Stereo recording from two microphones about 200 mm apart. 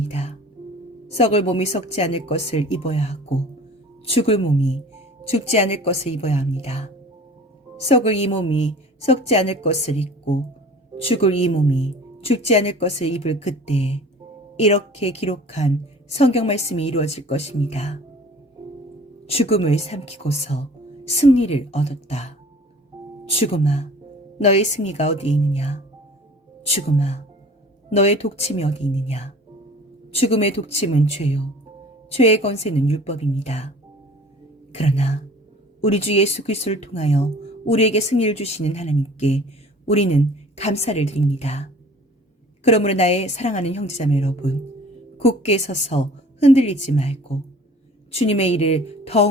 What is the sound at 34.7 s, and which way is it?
Speech, 35° left (ahead or behind).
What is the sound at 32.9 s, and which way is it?
Speech, 30° left (ahead or behind).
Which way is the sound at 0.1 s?
35° left (ahead or behind).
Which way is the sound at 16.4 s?
30° left (ahead or behind).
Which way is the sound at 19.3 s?
30° left (ahead or behind).